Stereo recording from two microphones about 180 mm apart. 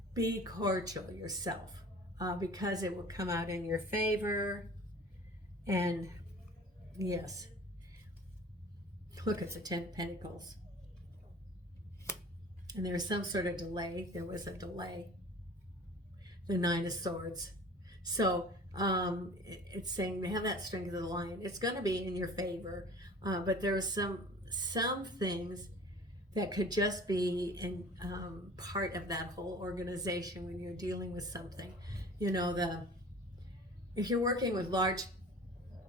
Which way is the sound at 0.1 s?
20° right (ahead or behind).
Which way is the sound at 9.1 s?
20° right (ahead or behind).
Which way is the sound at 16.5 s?
20° right (ahead or behind).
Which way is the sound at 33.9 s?
20° right (ahead or behind).